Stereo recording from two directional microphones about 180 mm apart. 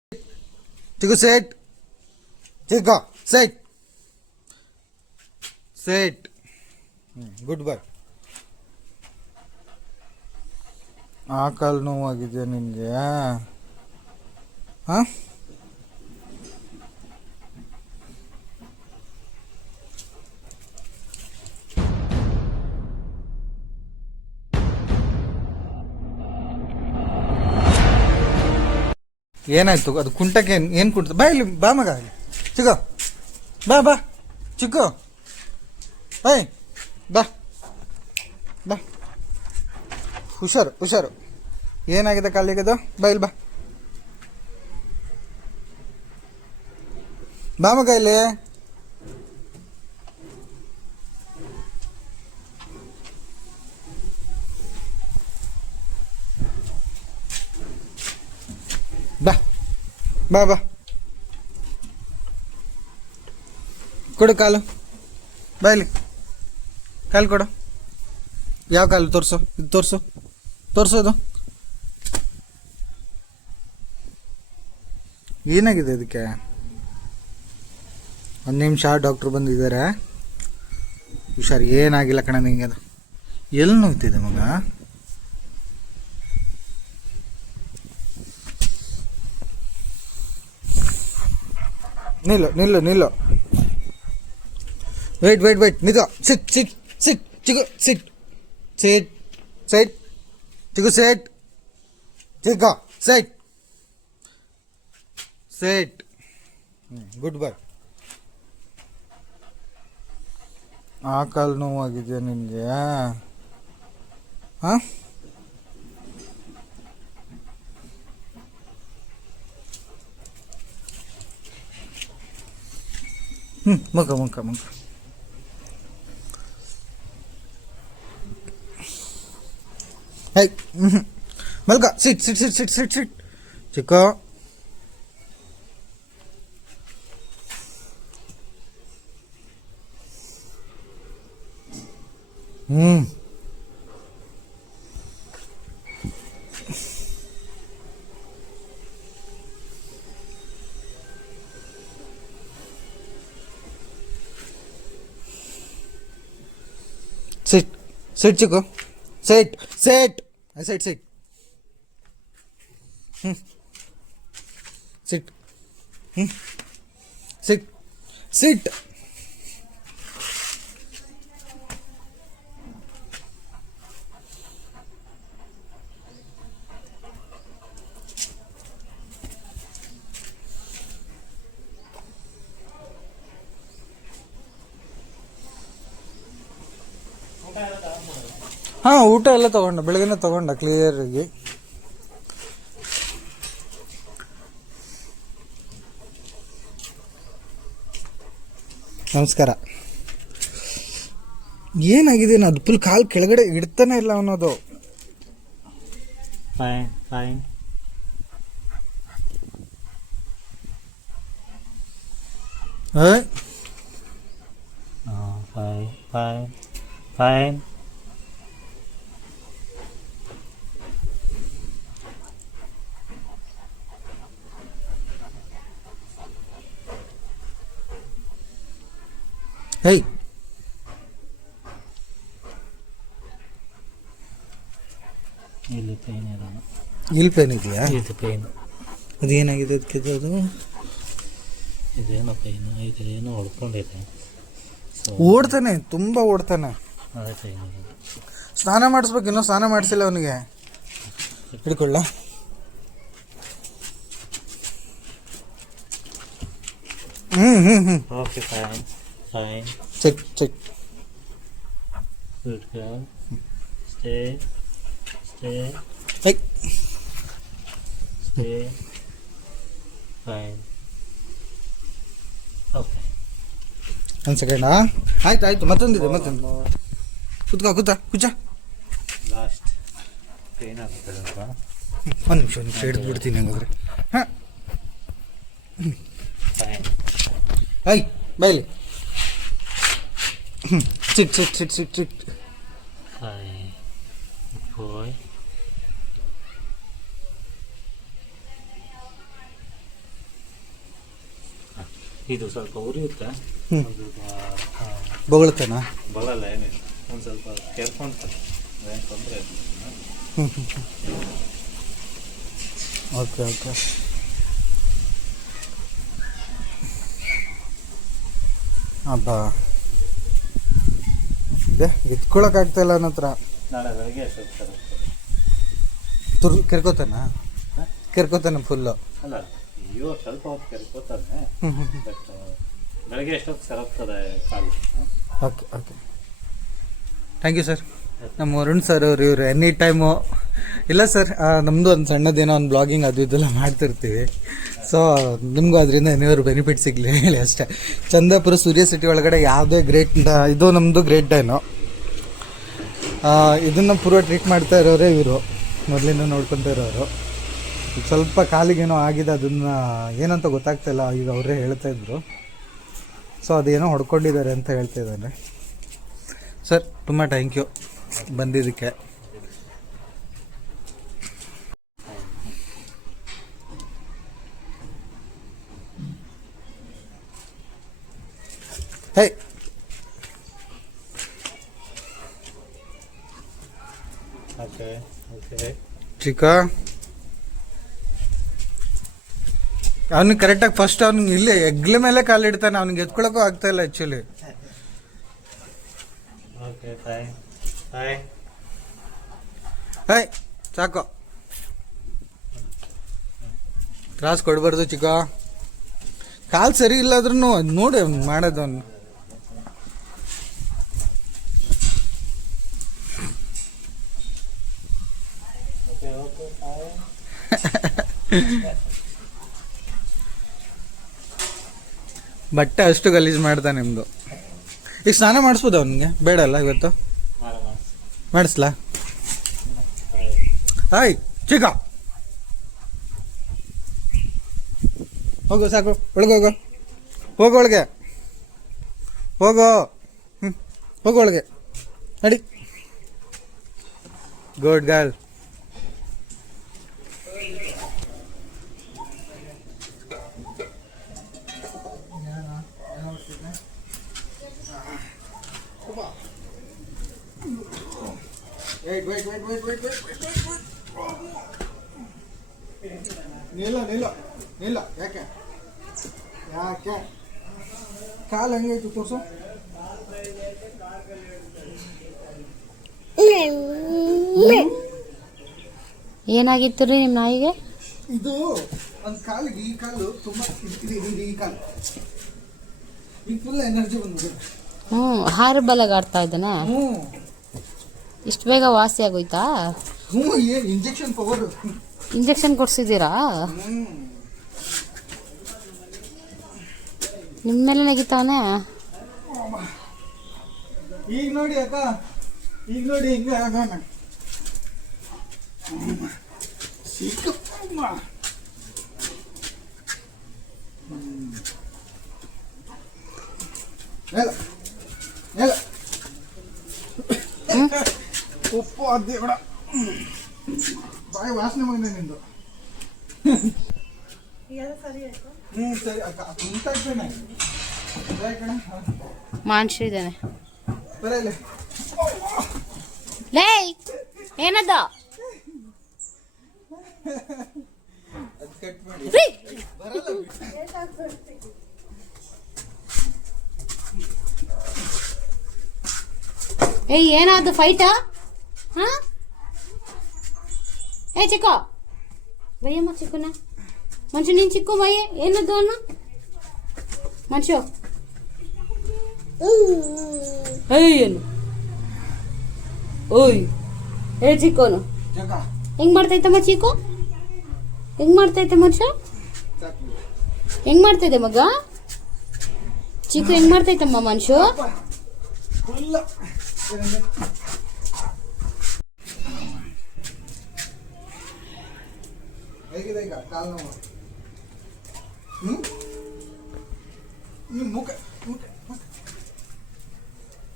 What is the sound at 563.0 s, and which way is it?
A woman's voice, 20° right (ahead or behind).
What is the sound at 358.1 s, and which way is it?
Speech, 35° right (ahead or behind).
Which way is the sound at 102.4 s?
20° right (ahead or behind).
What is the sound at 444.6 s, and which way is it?
Speech, 10° right (ahead or behind).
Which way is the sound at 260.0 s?
25° right (ahead or behind).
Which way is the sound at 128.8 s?
Centre (ahead or behind).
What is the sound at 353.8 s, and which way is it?
Speech, 45° right (ahead or behind).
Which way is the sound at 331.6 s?
25° right (ahead or behind).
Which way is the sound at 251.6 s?
35° right (ahead or behind).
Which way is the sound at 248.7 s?
20° right (ahead or behind).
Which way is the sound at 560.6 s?
20° right (ahead or behind).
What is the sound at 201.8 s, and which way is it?
Speech, 50° right (ahead or behind).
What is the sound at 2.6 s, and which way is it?
A woman's voice, 15° right (ahead or behind).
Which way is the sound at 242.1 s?
40° right (ahead or behind).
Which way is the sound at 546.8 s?
20° right (ahead or behind).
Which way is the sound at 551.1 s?
10° right (ahead or behind).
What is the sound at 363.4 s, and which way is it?
Speech, 35° right (ahead or behind).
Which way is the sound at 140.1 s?
15° right (ahead or behind).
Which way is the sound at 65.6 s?
15° right (ahead or behind).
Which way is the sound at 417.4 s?
5° right (ahead or behind).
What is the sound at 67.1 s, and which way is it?
Speech, 10° right (ahead or behind).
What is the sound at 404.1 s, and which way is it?
A man's voice, 5° right (ahead or behind).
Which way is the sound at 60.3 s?
15° right (ahead or behind).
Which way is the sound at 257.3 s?
15° right (ahead or behind).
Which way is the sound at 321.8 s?
20° right (ahead or behind).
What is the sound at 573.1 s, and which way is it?
A woman's voice, 25° right (ahead or behind).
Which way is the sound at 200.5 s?
50° right (ahead or behind).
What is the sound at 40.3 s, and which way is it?
Speech, 20° right (ahead or behind).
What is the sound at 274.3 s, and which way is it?
Speech, 35° right (ahead or behind).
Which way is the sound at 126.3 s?
20° right (ahead or behind).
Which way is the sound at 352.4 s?
5° right (ahead or behind).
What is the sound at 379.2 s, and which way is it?
A man's voice, 15° right (ahead or behind).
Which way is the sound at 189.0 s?
15° right (ahead or behind).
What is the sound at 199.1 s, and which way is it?
Speech, 40° right (ahead or behind).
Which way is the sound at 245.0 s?
20° right (ahead or behind).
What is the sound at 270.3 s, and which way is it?
Speech, 20° right (ahead or behind).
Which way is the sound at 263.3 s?
25° right (ahead or behind).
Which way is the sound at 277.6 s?
50° right (ahead or behind).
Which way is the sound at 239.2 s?
50° right (ahead or behind).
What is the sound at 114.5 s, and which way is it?
Speech, 10° right (ahead or behind).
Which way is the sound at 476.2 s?
25° right (ahead or behind).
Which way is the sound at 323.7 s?
5° right (ahead or behind).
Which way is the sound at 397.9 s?
5° left (ahead or behind).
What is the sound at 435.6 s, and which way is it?
A man's voice, 45° right (ahead or behind).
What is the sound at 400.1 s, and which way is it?
Speech, 15° right (ahead or behind).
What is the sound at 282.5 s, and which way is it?
Speech, 65° right (ahead or behind).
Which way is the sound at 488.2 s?
25° right (ahead or behind).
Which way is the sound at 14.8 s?
10° right (ahead or behind).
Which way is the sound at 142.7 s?
20° right (ahead or behind).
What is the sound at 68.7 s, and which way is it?
Speech, 25° right (ahead or behind).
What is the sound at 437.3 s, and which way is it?
Speech, 15° right (ahead or behind).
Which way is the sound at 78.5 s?
5° right (ahead or behind).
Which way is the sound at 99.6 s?
15° right (ahead or behind).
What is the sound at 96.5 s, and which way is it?
Speech, 40° right (ahead or behind).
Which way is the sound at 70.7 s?
35° right (ahead or behind).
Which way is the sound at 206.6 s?
20° right (ahead or behind).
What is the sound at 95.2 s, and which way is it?
Speech, 10° right (ahead or behind).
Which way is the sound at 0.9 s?
15° right (ahead or behind).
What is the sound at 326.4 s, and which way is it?
Speech, 20° right (ahead or behind).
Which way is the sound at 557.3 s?
20° right (ahead or behind).